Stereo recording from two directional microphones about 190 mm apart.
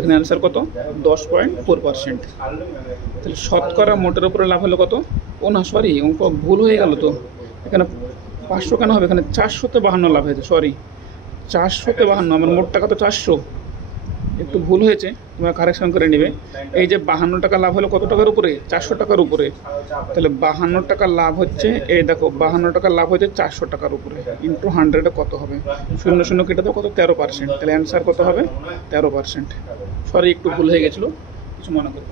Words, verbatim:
এখানে आंसर কত দশ পয়েন্ট চার পার্সেন্ট। তাহলে শতকরা মোটের উপরে লাভ হলো কত ও না সরি অঙ্ক ভুল হয়ে গেল তো এখানে পাঁচশো কেন হবে এখানে চারশোতে বাহান্ন লাভ হয়েছে সরি চারশোতে বাহান্ন আমার মোট টাকা তো চারশো একটু ভুল হয়েছে তোমরা কারেকশন করে নেবে। এই যে বাহান্ন টাকা লাভ হলো কত টাকার উপরে চারশো টাকার উপরে তাহলে বাহান্ন টাকা লাভ হচ্ছে এই দেখো বাহান্ন টাকা লাভ হচ্ছে চারশো টাকার উপরে ইন্টু হান্ড্রেডে কত হবে শূন্য শূন্য কেটে দাও কত তেরো পার্সেন্ট তাহলে অ্যান্সার কত হবে তেরো পার্সেন্ট। সরি একটু ভুল হয়ে গেছিলো কিছু মনে করতে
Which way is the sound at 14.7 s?
55° right (ahead or behind).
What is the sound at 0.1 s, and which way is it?
Speech, 55° right (ahead or behind).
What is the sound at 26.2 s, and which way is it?
A man's voice, 60° right (ahead or behind).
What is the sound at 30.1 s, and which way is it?
A man's voice, 55° right (ahead or behind).